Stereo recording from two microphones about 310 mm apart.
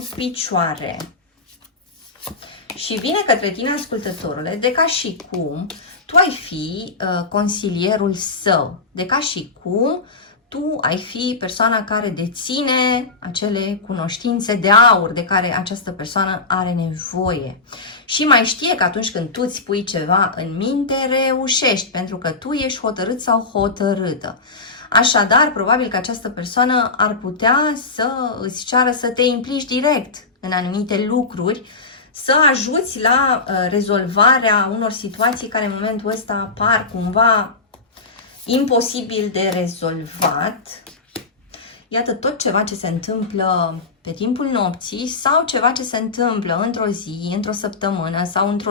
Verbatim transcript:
picioare. Și vine către tine, ascultătorule, de ca și cum tu ai fi uh, consilierul său, de ca și cum tu ai fi persoana care deține acele cunoștințe de aur de care această persoană are nevoie. Și mai știe că atunci când tu îți pui ceva în minte, reușești, pentru că tu ești hotărât sau hotărâtă. Așadar, probabil că această persoană ar putea să îți ceară să te implici direct în anumite lucruri, să ajuți la uh, rezolvarea unor situații care în momentul ăsta apar cumva imposibil de rezolvat. Iată tot ceva ce se întâmplă pe timpul nopții sau ceva ce se întâmplă într-o zi, într-o săptămână sau într-o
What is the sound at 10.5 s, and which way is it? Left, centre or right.
Speech, centre.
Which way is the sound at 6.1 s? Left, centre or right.
Centre.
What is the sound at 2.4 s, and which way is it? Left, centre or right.
Speech, centre.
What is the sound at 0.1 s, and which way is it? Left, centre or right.
Speech, centre.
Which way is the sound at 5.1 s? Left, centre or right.
Centre.